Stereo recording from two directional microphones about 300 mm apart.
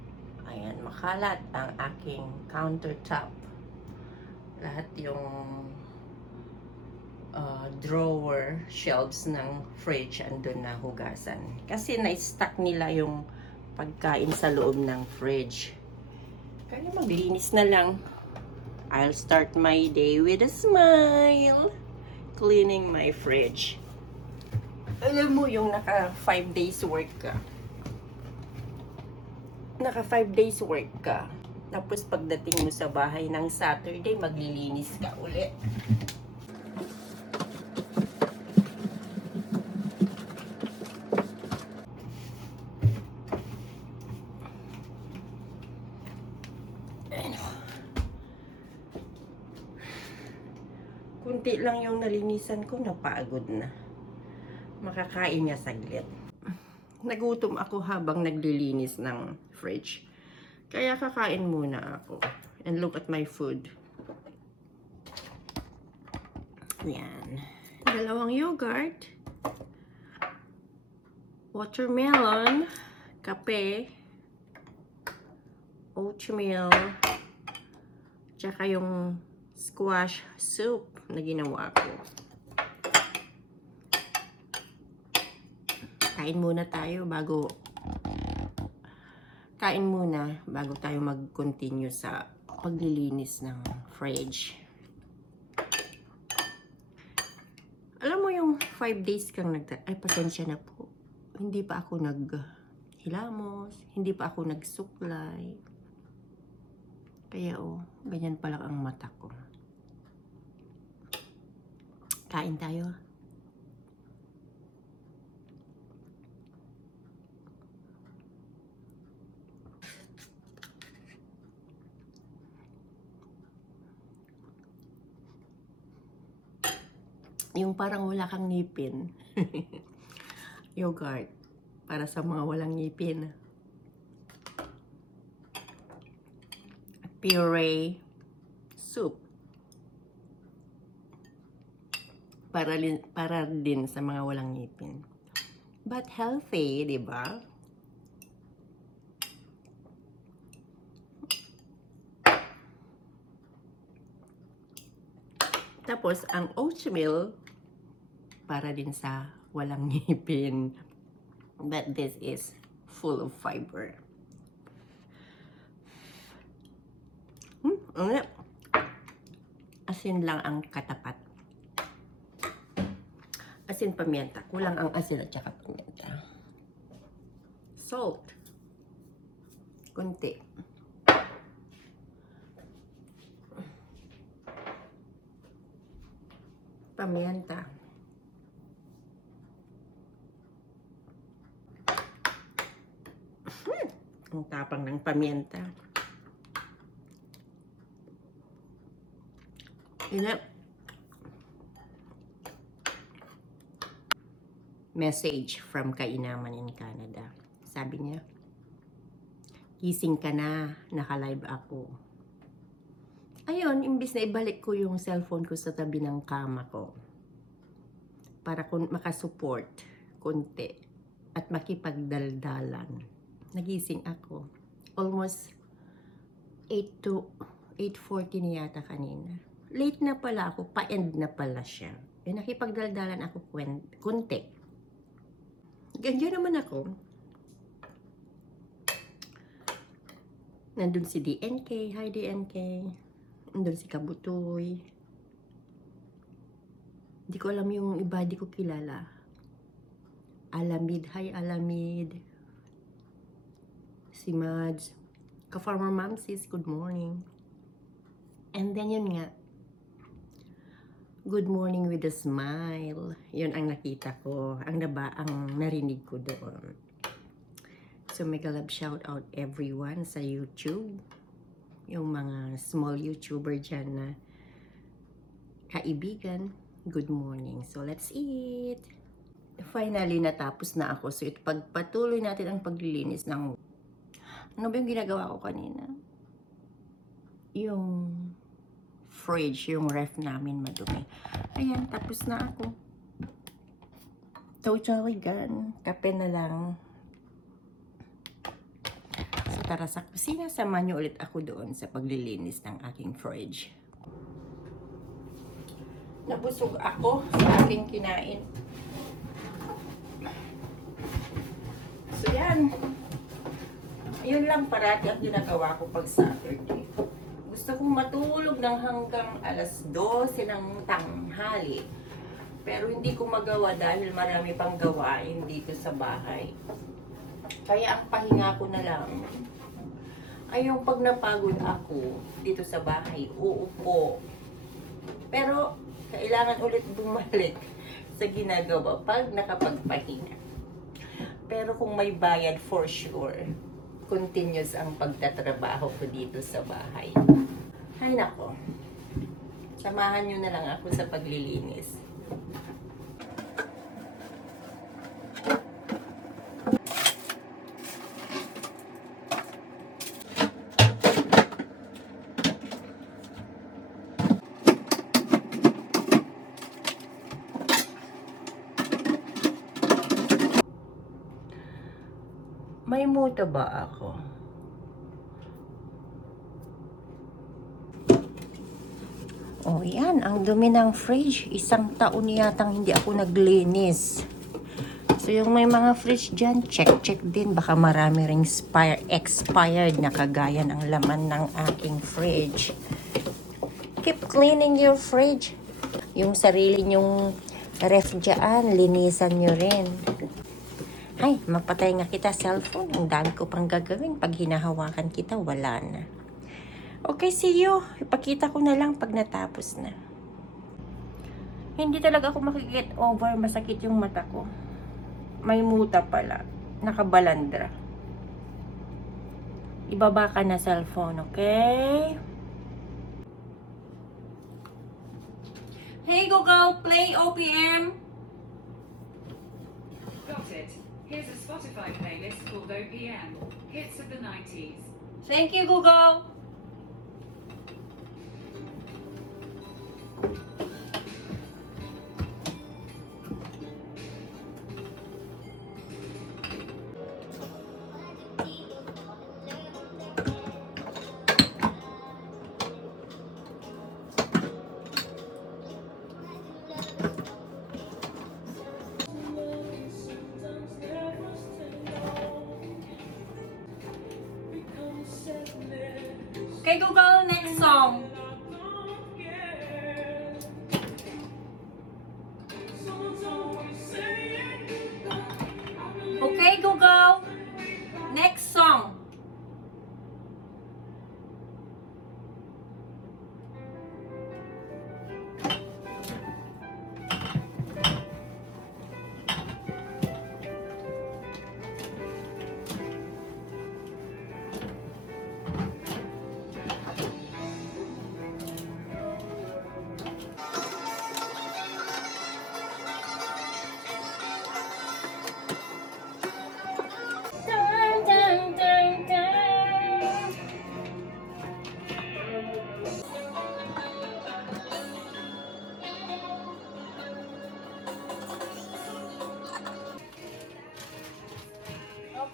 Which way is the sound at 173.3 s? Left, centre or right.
Centre.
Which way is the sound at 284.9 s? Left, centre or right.
Centre.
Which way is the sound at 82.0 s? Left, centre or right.
Centre.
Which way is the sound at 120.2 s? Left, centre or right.
Centre.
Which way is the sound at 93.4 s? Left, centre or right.
Centre.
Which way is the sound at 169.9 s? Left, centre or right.
Centre.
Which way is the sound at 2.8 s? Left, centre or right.
Centre.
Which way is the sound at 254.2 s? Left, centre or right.
Centre.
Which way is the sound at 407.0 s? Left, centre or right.
Centre.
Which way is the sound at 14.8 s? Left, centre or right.
Centre.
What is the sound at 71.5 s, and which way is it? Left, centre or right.
Speech, centre.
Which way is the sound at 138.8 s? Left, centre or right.
Centre.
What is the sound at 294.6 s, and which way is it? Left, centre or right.
A woman's voice, centre.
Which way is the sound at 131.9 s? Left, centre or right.
Centre.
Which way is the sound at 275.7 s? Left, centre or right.
Centre.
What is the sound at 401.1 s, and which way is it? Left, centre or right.
A woman's voice, centre.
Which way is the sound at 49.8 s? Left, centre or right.
Centre.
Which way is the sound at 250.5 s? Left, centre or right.
Centre.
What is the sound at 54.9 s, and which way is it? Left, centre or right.
Speech, centre.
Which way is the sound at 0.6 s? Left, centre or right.
Centre.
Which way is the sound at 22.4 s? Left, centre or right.
Right.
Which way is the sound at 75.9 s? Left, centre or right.
Centre.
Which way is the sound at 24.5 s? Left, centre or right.
Centre.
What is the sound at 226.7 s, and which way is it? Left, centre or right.
A woman's voice, centre.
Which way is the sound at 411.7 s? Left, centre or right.
Centre.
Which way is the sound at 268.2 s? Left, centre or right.
Centre.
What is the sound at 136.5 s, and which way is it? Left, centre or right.
Computer keyboard, centre.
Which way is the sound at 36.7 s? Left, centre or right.
Centre.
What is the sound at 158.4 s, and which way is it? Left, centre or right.
A woman's voice, centre.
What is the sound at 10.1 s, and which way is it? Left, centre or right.
A woman's voice, centre.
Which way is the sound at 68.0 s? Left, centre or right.
Centre.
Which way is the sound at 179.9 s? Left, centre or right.
Centre.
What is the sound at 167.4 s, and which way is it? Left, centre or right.
Squish, centre.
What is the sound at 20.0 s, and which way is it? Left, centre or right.
Speech, centre.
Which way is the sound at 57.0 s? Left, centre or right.
Centre.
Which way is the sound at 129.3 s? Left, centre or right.
Centre.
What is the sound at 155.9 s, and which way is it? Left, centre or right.
A woman's voice, centre.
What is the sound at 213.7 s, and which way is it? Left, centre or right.
A woman's voice, centre.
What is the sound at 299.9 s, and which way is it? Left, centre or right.
A woman's voice, centre.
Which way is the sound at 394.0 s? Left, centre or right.
Centre.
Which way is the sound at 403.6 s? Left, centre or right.
Centre.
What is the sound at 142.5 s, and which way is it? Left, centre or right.
A woman's voice, centre.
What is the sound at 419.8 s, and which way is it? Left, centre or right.
A woman's voice, centre.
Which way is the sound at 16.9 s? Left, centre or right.
Right.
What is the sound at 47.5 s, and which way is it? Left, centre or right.
Music, centre.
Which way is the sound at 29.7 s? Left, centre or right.
Centre.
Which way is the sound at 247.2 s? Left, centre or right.
Centre.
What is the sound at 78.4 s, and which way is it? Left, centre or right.
Speech, centre.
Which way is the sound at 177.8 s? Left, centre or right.
Centre.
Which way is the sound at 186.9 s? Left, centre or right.
Centre.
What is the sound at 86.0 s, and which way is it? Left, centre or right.
Speech, centre.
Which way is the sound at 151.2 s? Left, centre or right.
Centre.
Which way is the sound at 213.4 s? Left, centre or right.
Centre.